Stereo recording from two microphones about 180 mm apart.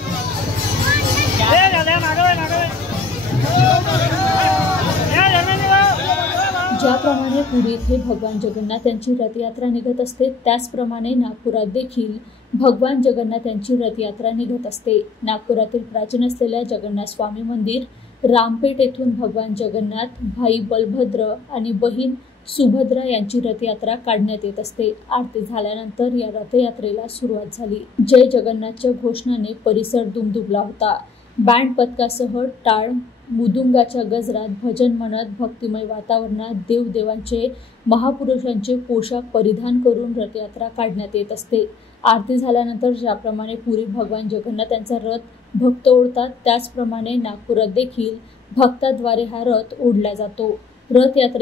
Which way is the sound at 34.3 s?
35° left (ahead or behind).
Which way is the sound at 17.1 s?
35° left (ahead or behind).